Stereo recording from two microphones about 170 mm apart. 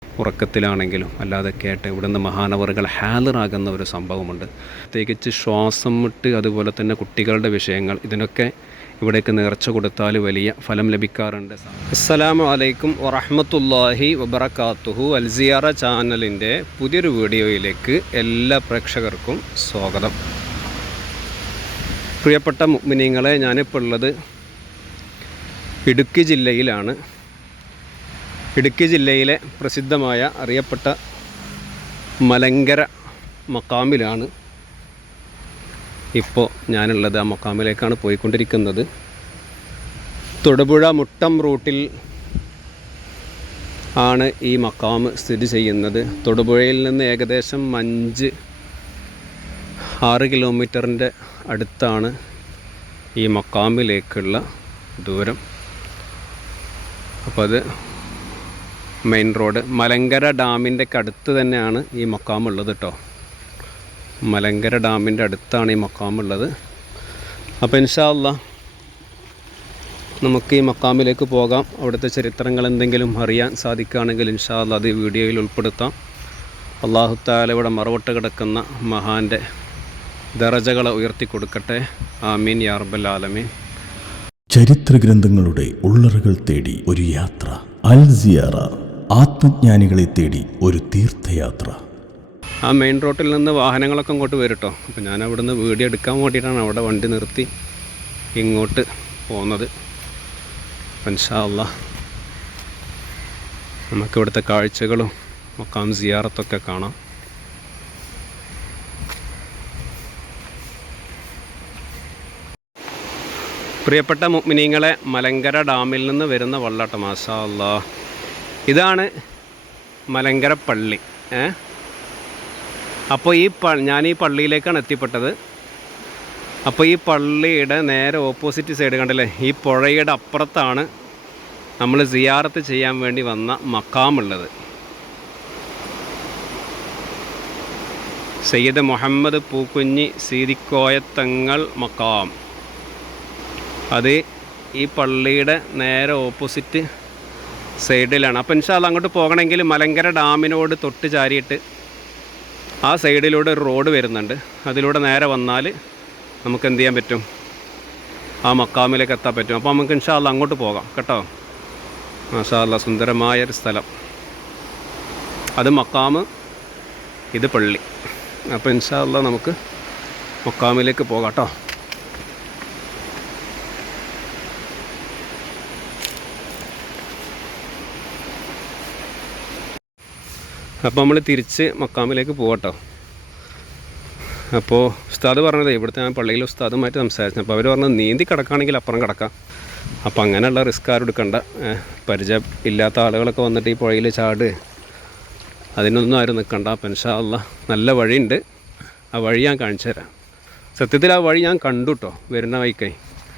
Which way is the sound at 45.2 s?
20° left (ahead or behind).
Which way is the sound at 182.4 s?
30° left (ahead or behind).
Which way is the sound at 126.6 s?
5° left (ahead or behind).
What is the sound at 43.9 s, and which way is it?
Speech, 15° left (ahead or behind).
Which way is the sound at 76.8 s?
20° left (ahead or behind).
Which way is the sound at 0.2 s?
10° left (ahead or behind).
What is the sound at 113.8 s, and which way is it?
Speech, 5° left (ahead or behind).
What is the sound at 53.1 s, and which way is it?
Speech, 5° left (ahead or behind).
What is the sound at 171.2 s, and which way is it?
Speech, 20° left (ahead or behind).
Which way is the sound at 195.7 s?
10° left (ahead or behind).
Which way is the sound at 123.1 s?
5° left (ahead or behind).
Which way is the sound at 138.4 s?
5° left (ahead or behind).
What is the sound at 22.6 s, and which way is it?
Speech, 15° left (ahead or behind).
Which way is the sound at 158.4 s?
10° left (ahead or behind).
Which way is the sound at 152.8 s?
5° left (ahead or behind).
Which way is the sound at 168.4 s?
20° left (ahead or behind).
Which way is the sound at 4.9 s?
15° left (ahead or behind).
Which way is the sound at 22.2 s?
5° left (ahead or behind).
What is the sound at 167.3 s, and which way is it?
Speech, 5° left (ahead or behind).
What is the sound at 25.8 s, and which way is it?
Speech, 10° left (ahead or behind).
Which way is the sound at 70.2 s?
10° left (ahead or behind).